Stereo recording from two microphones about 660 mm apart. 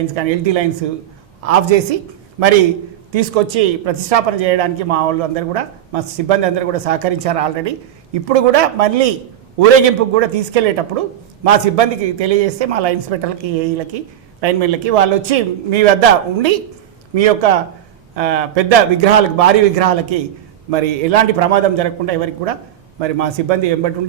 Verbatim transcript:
Lines కానీ LT lines of చేసి మరి తీసుకొచ్చి ప్రతిష్టాపన చేయడానికి మా వాళ్ళు అందరూ కూడా మా సిబ్బంది అందరూ కూడా సహకరించారు ఆల్రెడీ. ఇప్పుడు కూడా మళ్ళీ ఊరేగింపుకు కూడా తీసుకెళ్లేటప్పుడు మా సిబ్బందికి తెలియజేస్తే మా లైన్ ఇన్స్పెక్టర్లకి ఏఈలకి లైన్మెన్లకి వాళ్ళు వచ్చి మీ వద్ద ఉండి మీ యొక్క పెద్ద విగ్రహాలకి భారీ విగ్రహాలకి మరి ఎలాంటి ప్రమాదం జరగకుండా ఎవరికి కూడా మరి మా సిబ్బంది వెంబడి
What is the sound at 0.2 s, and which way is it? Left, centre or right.
Speech, right.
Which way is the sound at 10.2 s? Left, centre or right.
Right.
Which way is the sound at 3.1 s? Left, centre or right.
Right.